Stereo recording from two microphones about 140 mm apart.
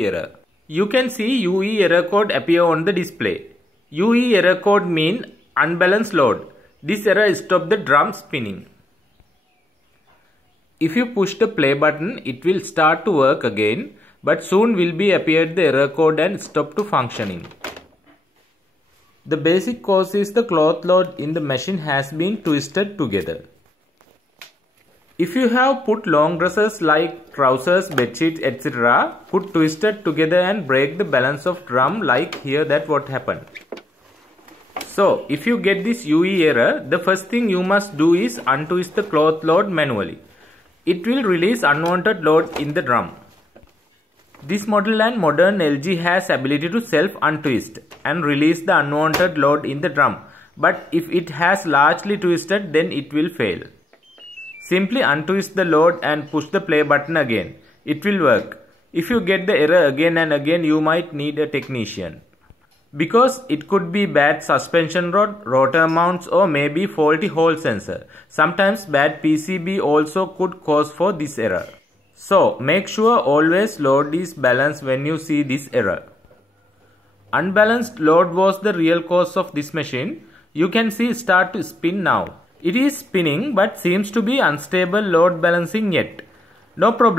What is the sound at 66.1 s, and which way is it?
Speech, 15° left (ahead or behind).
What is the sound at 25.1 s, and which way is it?
Speech, 15° left (ahead or behind).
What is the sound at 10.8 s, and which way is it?
Speech, 15° left (ahead or behind).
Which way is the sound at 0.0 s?
15° left (ahead or behind).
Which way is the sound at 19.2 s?
25° left (ahead or behind).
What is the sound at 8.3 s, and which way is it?
Speech, 5° right (ahead or behind).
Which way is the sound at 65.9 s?
Centre (ahead or behind).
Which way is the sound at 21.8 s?
20° left (ahead or behind).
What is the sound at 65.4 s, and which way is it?
Speech, 15° left (ahead or behind).